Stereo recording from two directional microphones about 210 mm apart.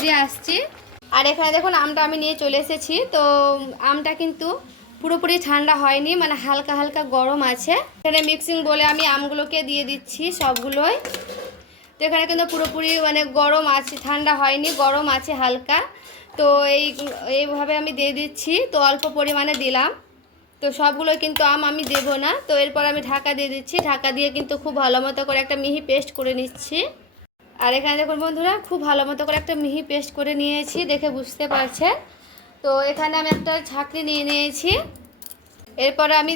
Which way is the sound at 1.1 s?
25° left (ahead or behind).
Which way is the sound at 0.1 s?
40° left (ahead or behind).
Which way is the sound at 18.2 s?
30° left (ahead or behind).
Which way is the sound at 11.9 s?
30° left (ahead or behind).